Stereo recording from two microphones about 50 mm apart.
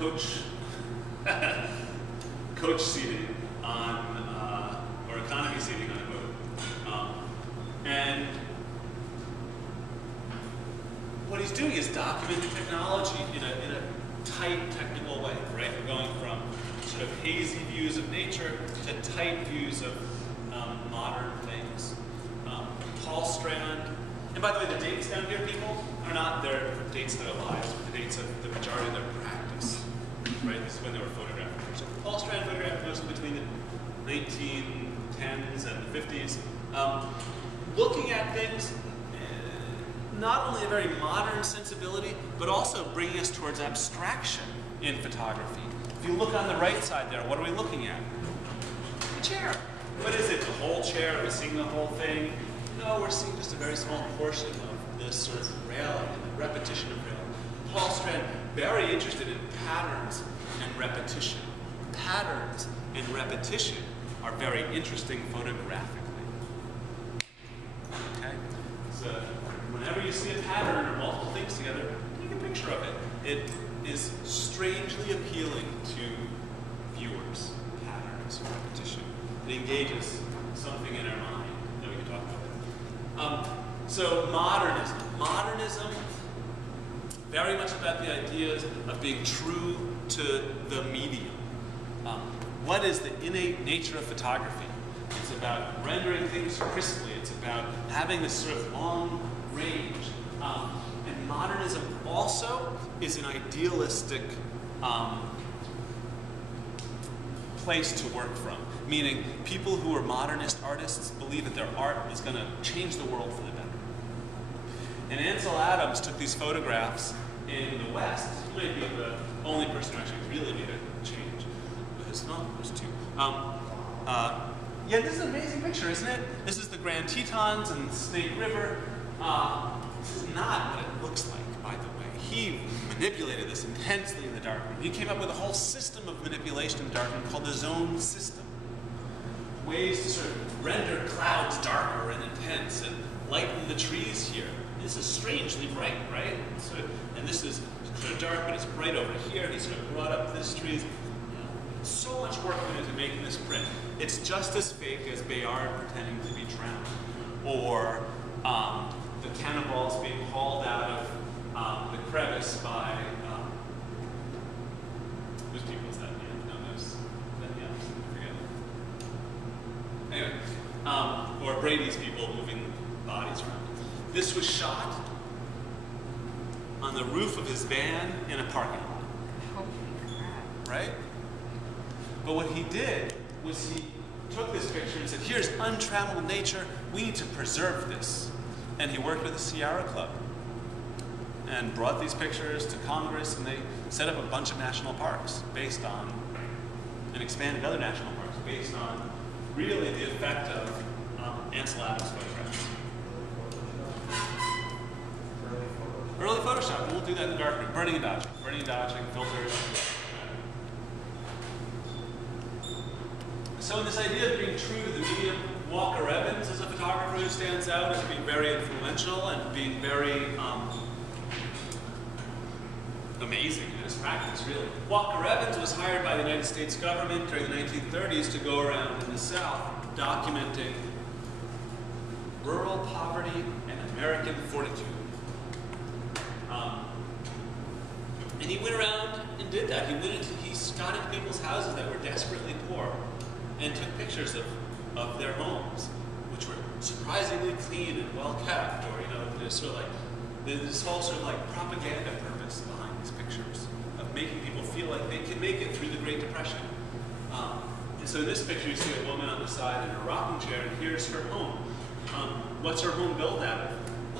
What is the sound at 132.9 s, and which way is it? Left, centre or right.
A man's voice, centre.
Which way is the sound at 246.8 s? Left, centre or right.
Centre.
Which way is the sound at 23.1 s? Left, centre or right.
Centre.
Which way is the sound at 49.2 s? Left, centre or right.
Centre.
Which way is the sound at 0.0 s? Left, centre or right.
Centre.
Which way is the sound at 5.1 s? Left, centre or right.
Centre.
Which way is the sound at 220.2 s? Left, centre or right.
Centre.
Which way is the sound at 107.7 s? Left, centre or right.
Centre.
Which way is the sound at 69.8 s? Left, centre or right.
Centre.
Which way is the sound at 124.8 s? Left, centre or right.
Centre.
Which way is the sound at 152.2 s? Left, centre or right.
Centre.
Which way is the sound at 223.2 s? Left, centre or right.
Centre.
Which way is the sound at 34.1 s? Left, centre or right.
Centre.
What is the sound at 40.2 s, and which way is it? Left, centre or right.
A man's voice, centre.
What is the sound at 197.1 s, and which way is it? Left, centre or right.
A man's voice, centre.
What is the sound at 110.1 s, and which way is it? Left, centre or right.
Speech, centre.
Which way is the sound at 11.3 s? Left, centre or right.
Centre.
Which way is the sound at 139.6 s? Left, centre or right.
Centre.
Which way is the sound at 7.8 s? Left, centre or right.
Centre.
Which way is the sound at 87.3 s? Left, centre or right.
Centre.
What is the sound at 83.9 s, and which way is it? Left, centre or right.
A man's voice, centre.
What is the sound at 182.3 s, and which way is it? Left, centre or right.
A man's voice, centre.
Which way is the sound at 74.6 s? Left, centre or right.
Centre.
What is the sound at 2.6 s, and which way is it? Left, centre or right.
Speech, centre.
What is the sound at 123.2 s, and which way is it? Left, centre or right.
A man's voice, centre.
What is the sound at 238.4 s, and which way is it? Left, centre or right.
A man's voice, centre.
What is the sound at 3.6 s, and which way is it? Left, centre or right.
Mantra, centre.